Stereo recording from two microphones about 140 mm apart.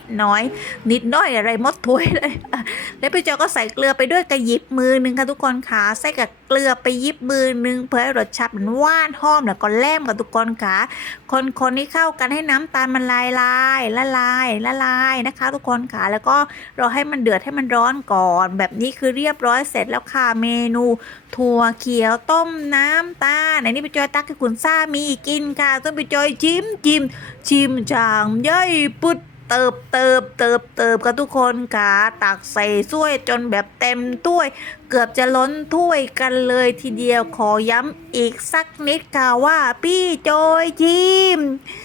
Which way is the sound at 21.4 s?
15° left (ahead or behind).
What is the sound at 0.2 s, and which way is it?
A woman's voice, 20° left (ahead or behind).